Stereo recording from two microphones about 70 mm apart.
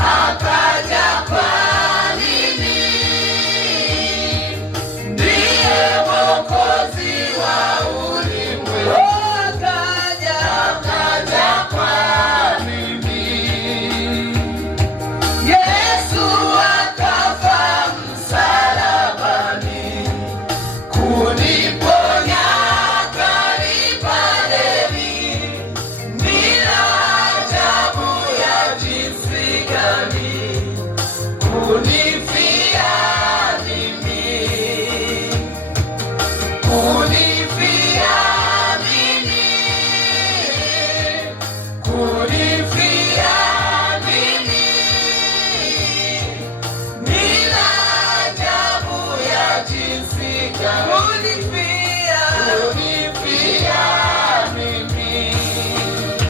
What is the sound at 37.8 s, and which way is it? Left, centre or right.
Music, left.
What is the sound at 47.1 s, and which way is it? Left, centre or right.
Music, left.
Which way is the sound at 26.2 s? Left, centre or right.
Left.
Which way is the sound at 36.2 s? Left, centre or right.
Left.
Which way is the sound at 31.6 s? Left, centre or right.
Left.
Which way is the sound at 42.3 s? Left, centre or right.
Left.